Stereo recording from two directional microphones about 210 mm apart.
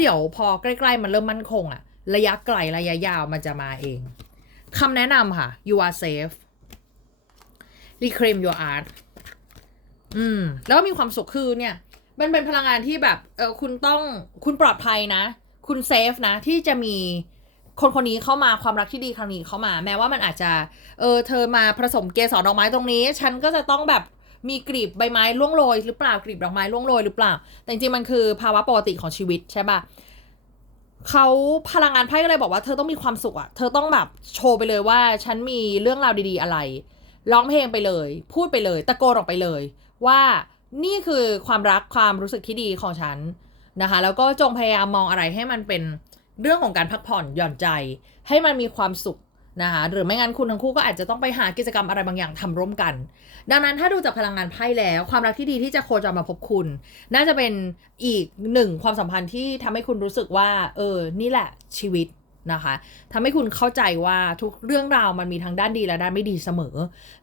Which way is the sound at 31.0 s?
30° left (ahead or behind).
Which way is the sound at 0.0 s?
45° left (ahead or behind).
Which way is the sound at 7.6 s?
45° left (ahead or behind).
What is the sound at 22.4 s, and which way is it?
A woman's voice, 40° left (ahead or behind).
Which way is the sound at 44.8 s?
35° left (ahead or behind).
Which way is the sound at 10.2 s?
45° left (ahead or behind).